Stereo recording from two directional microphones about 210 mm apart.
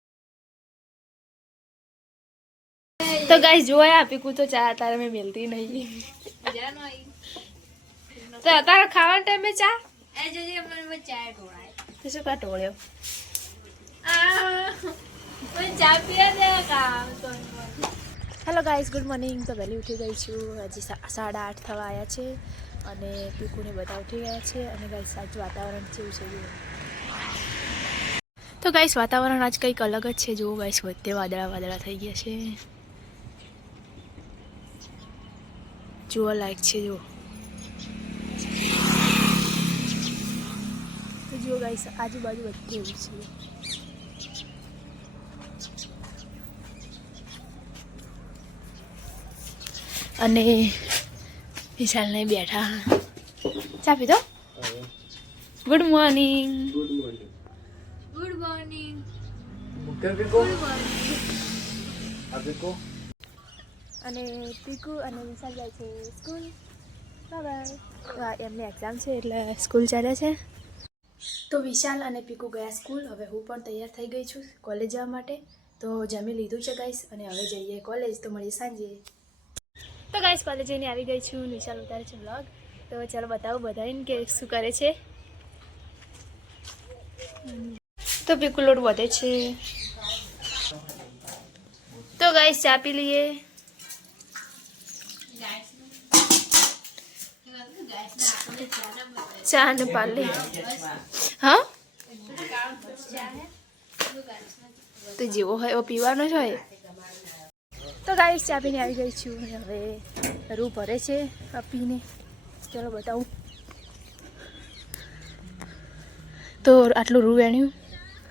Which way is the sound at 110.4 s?
Centre (ahead or behind).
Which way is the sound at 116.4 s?
Centre (ahead or behind).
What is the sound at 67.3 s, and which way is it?
A woman's voice, 20° left (ahead or behind).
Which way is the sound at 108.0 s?
5° left (ahead or behind).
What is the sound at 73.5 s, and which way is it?
A woman's voice, centre (ahead or behind).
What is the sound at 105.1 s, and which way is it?
A woman's voice, 5° left (ahead or behind).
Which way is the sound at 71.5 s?
Centre (ahead or behind).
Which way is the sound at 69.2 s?
30° right (ahead or behind).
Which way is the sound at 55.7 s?
5° right (ahead or behind).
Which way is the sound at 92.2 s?
Centre (ahead or behind).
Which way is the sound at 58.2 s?
40° right (ahead or behind).